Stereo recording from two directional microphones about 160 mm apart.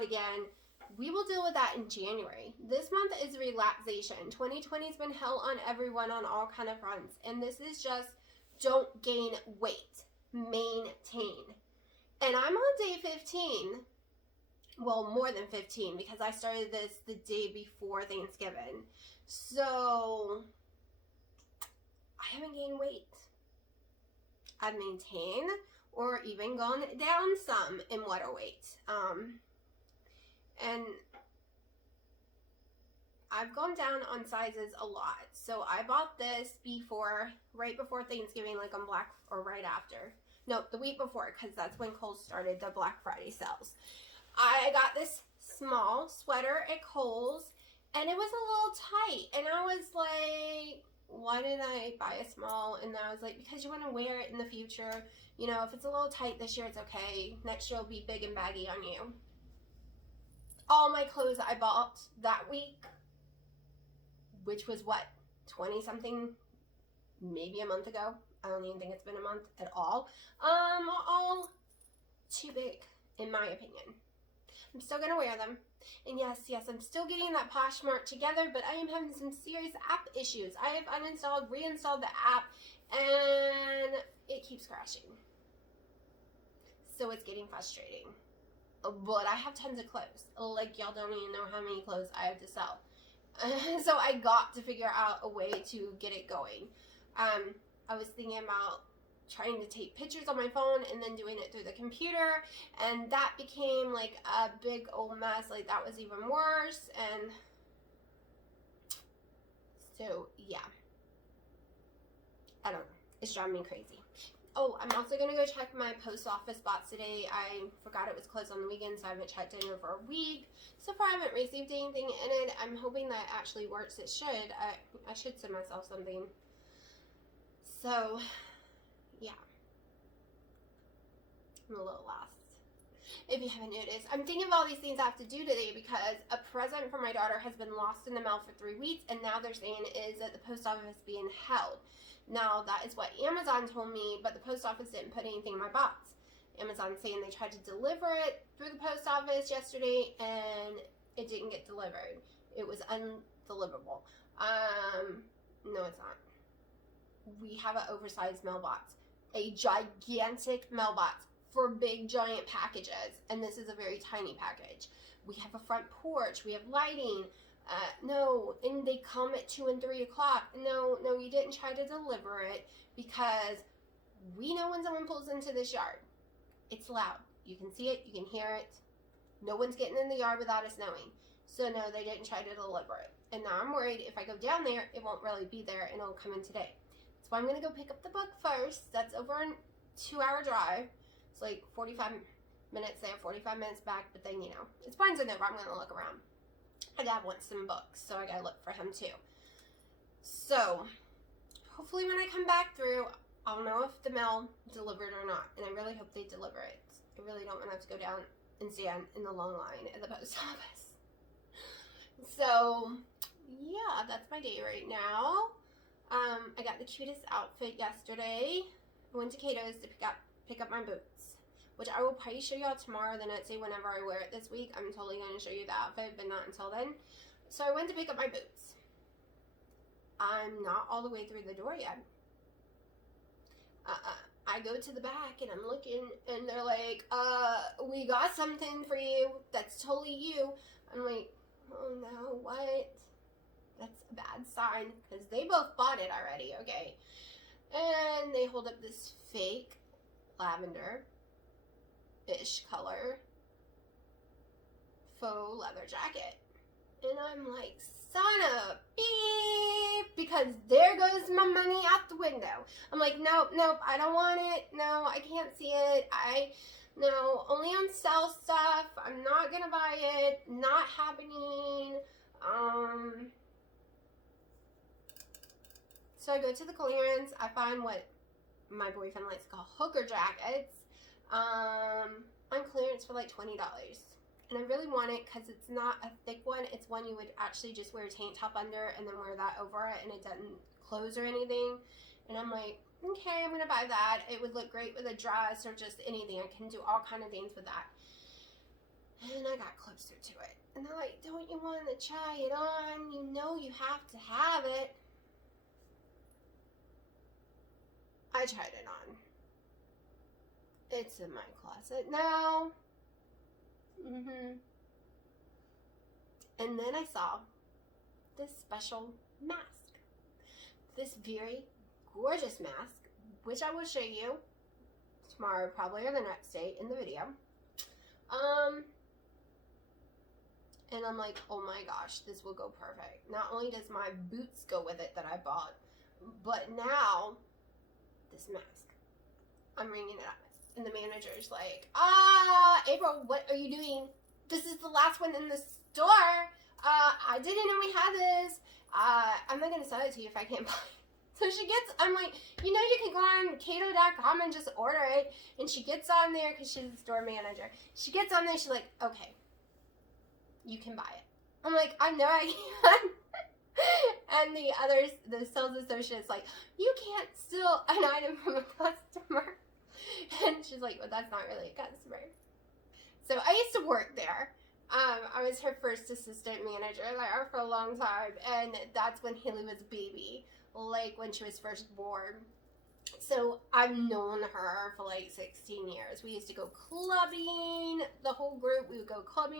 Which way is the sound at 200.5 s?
25° right (ahead or behind).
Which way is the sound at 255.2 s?
25° right (ahead or behind).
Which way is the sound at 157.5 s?
25° right (ahead or behind).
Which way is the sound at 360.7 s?
25° right (ahead or behind).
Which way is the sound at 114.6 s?
25° right (ahead or behind).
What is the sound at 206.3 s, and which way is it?
A woman's voice, 25° right (ahead or behind).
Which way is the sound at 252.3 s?
25° right (ahead or behind).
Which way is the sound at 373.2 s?
25° right (ahead or behind).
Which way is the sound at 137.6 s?
25° right (ahead or behind).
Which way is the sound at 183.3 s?
25° right (ahead or behind).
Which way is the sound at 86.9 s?
25° right (ahead or behind).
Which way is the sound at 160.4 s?
25° right (ahead or behind).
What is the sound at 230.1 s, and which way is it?
A woman's voice, 25° right (ahead or behind).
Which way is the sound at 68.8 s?
25° right (ahead or behind).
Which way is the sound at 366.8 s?
25° right (ahead or behind).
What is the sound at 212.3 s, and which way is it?
A woman's voice, 30° right (ahead or behind).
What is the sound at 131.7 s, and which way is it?
Speech, 25° right (ahead or behind).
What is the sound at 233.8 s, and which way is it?
A woman's voice, 25° right (ahead or behind).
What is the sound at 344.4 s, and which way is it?
A woman's voice, 25° right (ahead or behind).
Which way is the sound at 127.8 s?
25° right (ahead or behind).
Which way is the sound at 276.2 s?
25° right (ahead or behind).